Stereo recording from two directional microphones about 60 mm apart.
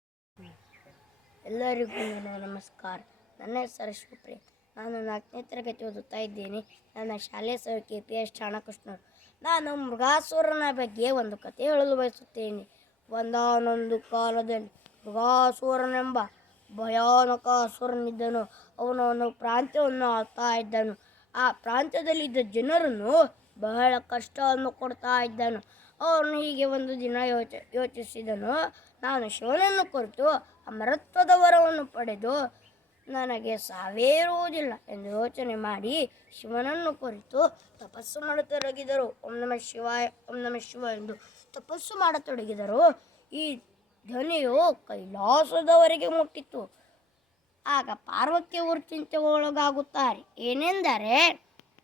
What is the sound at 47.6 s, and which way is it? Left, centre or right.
Speech, left.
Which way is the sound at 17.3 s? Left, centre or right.
Left.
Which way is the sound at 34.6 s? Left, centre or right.
Left.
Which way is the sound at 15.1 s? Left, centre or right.
Left.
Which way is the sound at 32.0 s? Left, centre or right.
Left.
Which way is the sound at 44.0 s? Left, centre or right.
Left.